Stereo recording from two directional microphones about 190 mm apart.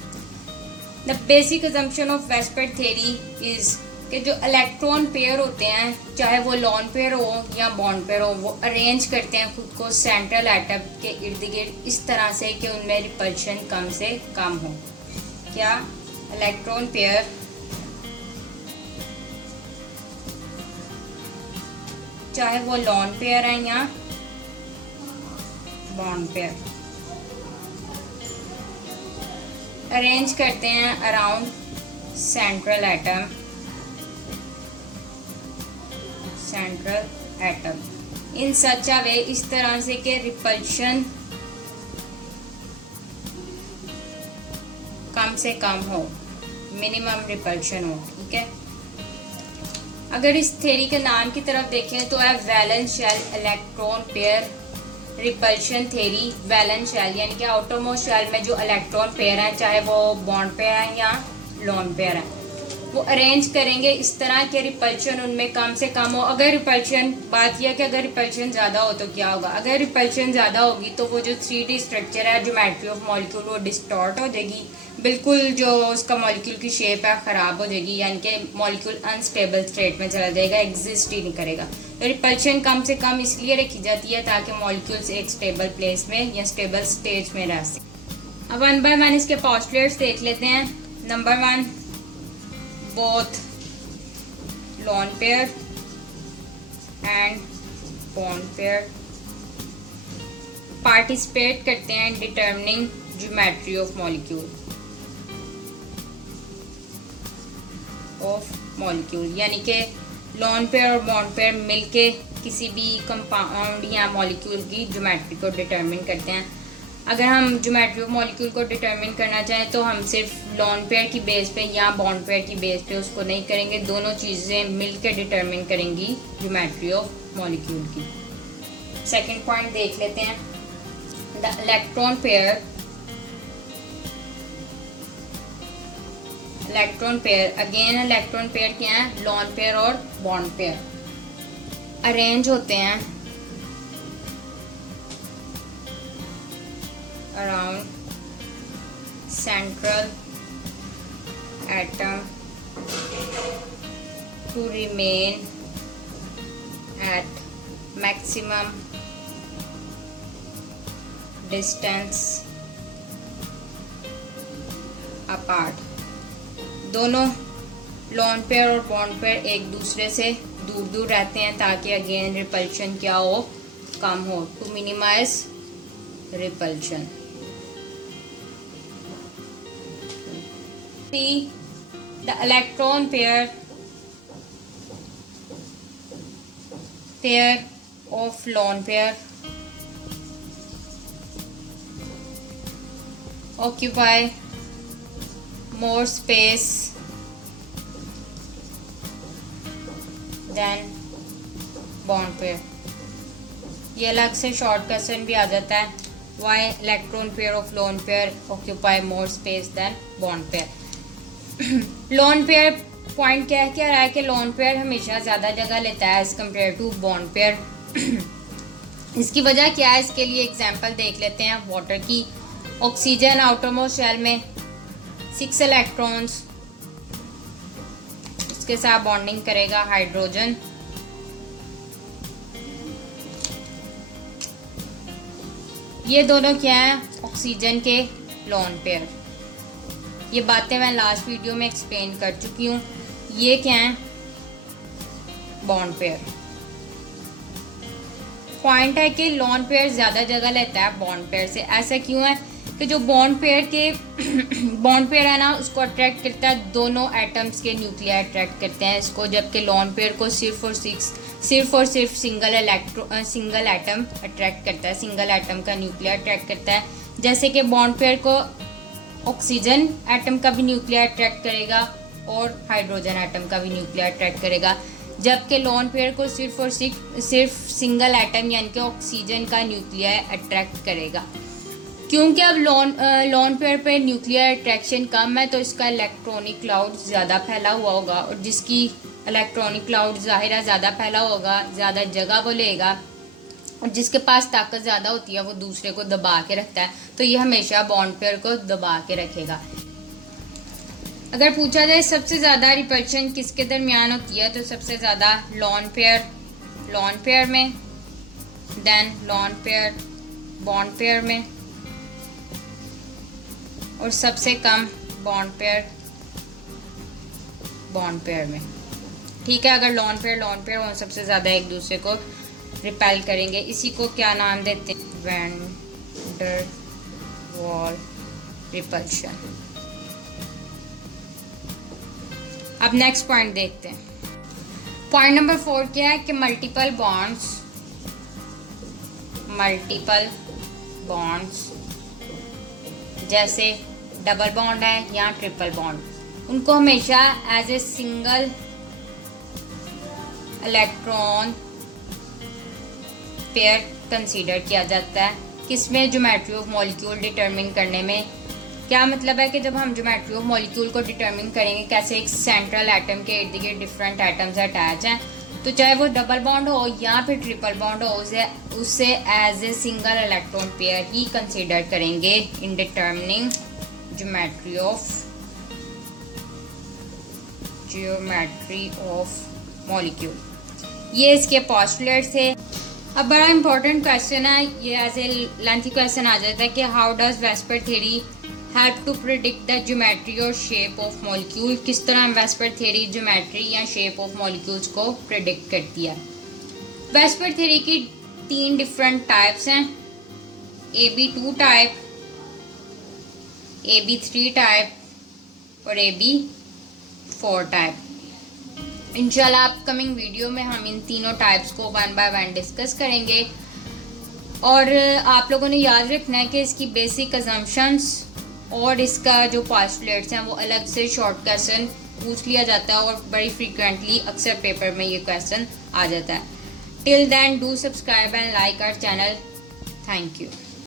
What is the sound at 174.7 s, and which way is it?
Speech, 50° right (ahead or behind).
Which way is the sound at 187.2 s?
45° right (ahead or behind).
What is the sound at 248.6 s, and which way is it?
A woman's voice, 45° right (ahead or behind).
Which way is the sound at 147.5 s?
50° right (ahead or behind).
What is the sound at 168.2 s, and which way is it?
Speech, 50° right (ahead or behind).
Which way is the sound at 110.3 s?
55° right (ahead or behind).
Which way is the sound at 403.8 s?
45° right (ahead or behind).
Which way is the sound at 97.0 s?
55° right (ahead or behind).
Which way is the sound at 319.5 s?
55° right (ahead or behind).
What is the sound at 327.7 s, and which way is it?
A woman's voice, 50° right (ahead or behind).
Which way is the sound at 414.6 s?
45° right (ahead or behind).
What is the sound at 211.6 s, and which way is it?
Speech, 45° right (ahead or behind).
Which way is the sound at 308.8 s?
55° right (ahead or behind).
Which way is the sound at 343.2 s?
45° right (ahead or behind).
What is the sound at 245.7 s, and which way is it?
A woman's voice, 45° right (ahead or behind).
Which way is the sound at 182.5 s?
45° right (ahead or behind).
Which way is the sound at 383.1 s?
45° right (ahead or behind).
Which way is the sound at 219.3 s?
50° right (ahead or behind).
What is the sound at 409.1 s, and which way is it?
A woman's voice, 45° right (ahead or behind).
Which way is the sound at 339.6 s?
45° right (ahead or behind).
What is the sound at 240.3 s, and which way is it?
A woman's voice, 45° right (ahead or behind).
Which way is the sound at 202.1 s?
45° right (ahead or behind).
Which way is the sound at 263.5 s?
45° right (ahead or behind).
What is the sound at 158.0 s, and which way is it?
A woman's voice, 45° right (ahead or behind).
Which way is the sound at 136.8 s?
50° right (ahead or behind).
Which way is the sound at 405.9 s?
45° right (ahead or behind).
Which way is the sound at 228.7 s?
50° right (ahead or behind).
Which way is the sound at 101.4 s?
55° right (ahead or behind).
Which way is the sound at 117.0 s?
50° right (ahead or behind).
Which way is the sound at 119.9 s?
55° right (ahead or behind).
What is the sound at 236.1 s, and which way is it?
A woman's voice, 45° right (ahead or behind).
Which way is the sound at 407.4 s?
45° right (ahead or behind).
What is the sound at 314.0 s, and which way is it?
A woman's voice, 55° right (ahead or behind).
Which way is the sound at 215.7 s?
45° right (ahead or behind).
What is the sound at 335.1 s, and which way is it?
A woman's voice, 45° right (ahead or behind).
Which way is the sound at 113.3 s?
55° right (ahead or behind).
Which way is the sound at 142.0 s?
50° right (ahead or behind).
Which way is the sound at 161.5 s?
45° right (ahead or behind).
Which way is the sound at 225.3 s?
45° right (ahead or behind).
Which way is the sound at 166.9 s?
50° right (ahead or behind).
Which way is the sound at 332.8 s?
50° right (ahead or behind).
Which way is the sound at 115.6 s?
55° right (ahead or behind).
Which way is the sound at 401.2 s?
45° right (ahead or behind).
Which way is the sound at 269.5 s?
45° right (ahead or behind).